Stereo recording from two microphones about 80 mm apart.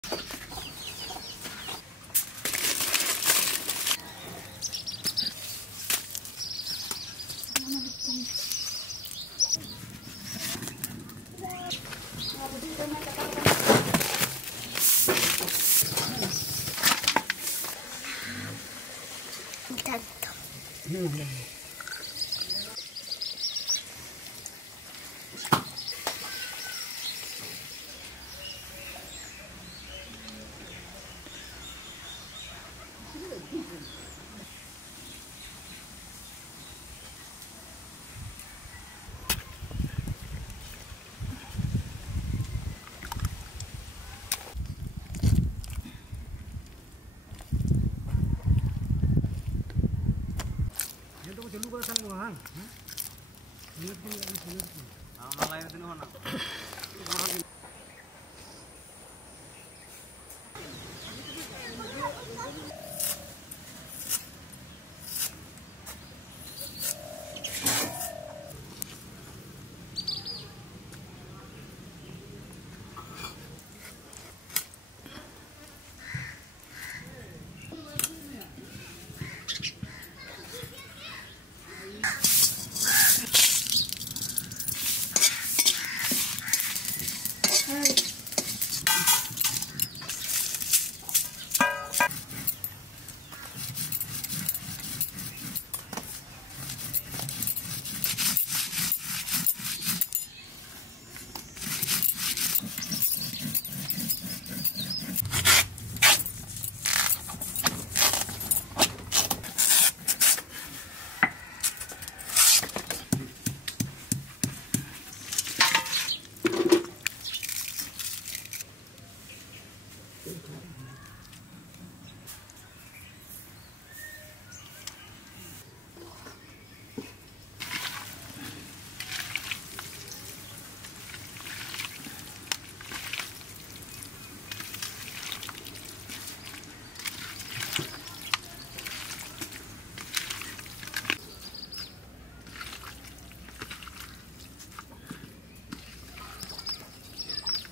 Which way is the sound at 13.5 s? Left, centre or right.
Centre.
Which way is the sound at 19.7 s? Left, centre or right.
Left.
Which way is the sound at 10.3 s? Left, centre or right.
Centre.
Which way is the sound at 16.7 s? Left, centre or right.
Centre.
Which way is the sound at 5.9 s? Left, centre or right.
Centre.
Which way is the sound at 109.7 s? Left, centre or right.
Centre.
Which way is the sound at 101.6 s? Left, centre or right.
Centre.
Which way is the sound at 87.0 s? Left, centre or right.
Centre.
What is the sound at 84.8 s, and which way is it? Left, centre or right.
Stir, centre.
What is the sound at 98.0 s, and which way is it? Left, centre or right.
Sawing, centre.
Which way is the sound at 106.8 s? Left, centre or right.
Centre.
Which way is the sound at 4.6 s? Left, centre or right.
Centre.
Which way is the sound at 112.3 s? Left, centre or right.
Centre.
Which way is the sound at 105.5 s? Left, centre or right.
Centre.